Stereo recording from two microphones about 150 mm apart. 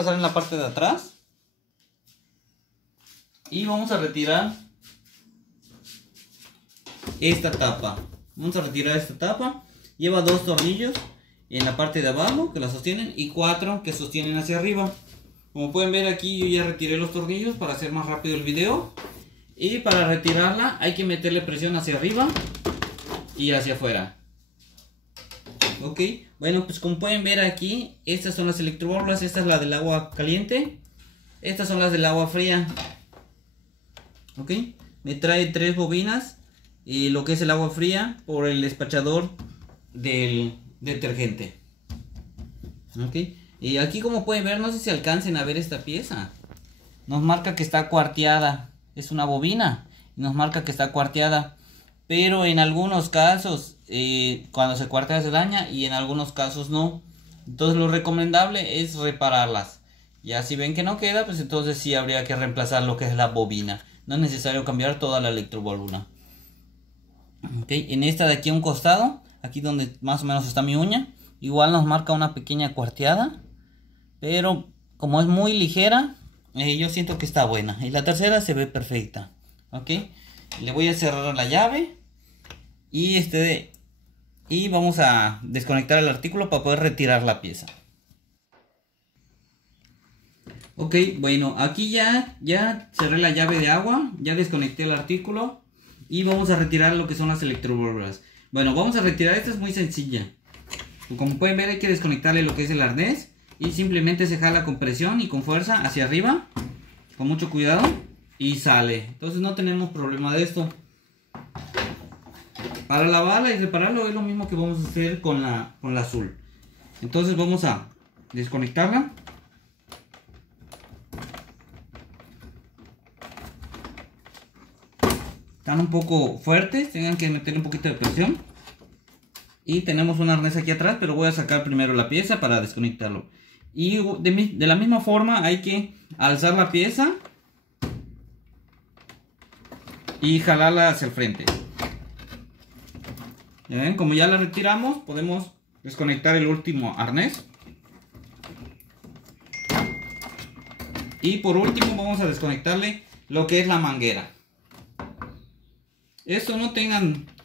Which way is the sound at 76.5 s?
45° right (ahead or behind).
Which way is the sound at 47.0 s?
40° right (ahead or behind).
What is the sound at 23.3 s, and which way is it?
Speech, 55° right (ahead or behind).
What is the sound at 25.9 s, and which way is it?
Speech, 60° right (ahead or behind).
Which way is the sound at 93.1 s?
65° right (ahead or behind).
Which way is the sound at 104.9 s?
75° right (ahead or behind).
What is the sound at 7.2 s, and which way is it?
Speech, 50° right (ahead or behind).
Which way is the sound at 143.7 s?
60° right (ahead or behind).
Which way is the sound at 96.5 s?
65° right (ahead or behind).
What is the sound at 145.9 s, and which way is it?
Speech, 70° right (ahead or behind).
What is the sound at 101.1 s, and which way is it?
Speech, 80° right.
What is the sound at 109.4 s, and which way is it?
Speech, 55° right (ahead or behind).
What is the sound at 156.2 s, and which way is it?
Speech, 65° right (ahead or behind).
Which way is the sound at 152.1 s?
60° right (ahead or behind).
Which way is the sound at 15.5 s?
35° right (ahead or behind).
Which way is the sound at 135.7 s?
60° right (ahead or behind).